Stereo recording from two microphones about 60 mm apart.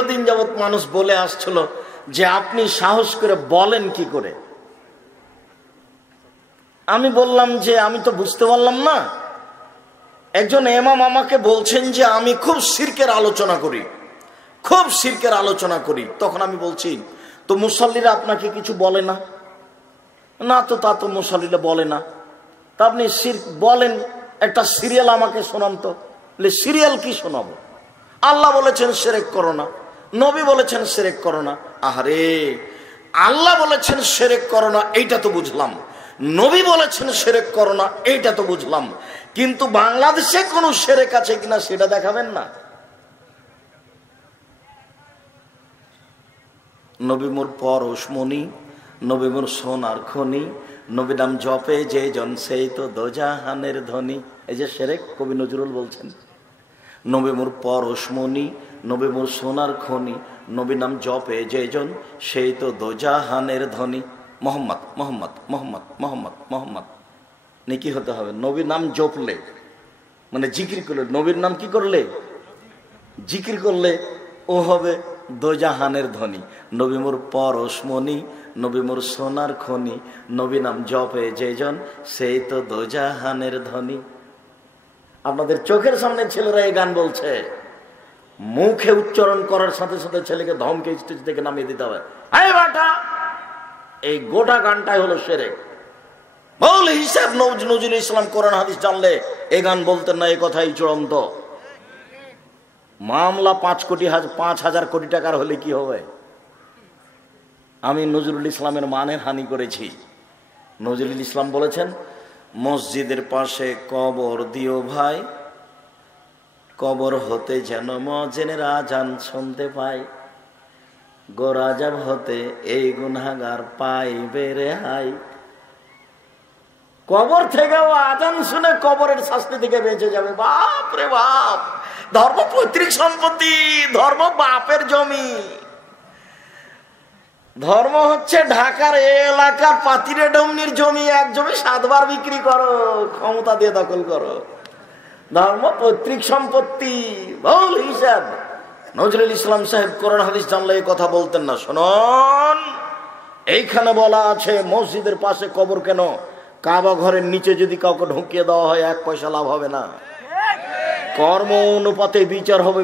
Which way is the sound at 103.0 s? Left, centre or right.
Right.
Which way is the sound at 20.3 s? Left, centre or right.
Right.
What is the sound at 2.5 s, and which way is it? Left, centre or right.
A man's voice, centre.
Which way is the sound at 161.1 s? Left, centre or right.
Right.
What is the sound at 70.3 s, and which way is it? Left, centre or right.
A man's voice, centre.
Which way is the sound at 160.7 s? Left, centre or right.
Centre.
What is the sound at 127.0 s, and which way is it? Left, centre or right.
A man's voice, left.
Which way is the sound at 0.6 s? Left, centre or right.
Centre.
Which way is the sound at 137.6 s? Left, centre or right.
Centre.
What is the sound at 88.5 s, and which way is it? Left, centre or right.
A man's voice, left.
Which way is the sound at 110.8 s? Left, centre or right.
Centre.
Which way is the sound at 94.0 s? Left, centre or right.
Left.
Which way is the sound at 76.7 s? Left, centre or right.
Centre.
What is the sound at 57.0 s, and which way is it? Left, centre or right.
A man's voice, centre.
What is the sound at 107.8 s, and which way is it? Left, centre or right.
A man's voice, right.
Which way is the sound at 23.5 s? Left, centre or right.
Right.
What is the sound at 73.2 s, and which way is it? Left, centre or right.
A man's voice, centre.